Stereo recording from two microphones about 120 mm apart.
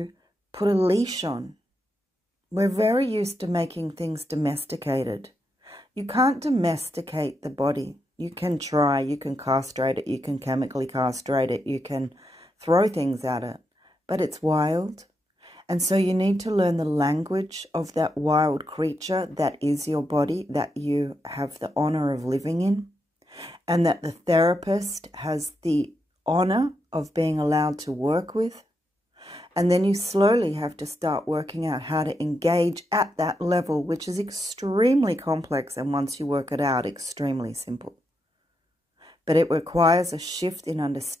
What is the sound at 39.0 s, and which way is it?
Speech, 30° right (ahead or behind).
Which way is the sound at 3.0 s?
55° right (ahead or behind).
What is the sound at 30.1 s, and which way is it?
Speech, 40° right (ahead or behind).